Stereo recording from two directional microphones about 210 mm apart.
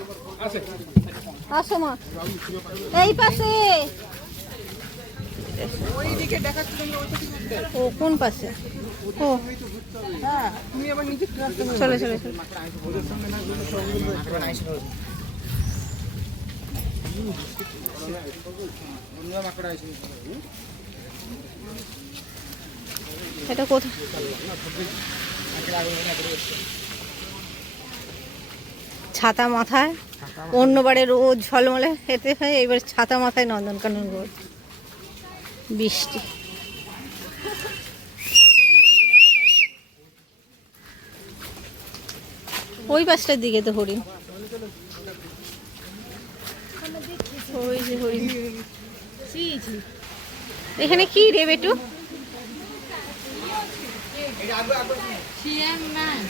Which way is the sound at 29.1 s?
15° left (ahead or behind).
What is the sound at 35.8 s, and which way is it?
Speech, 15° left (ahead or behind).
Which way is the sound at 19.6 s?
30° right (ahead or behind).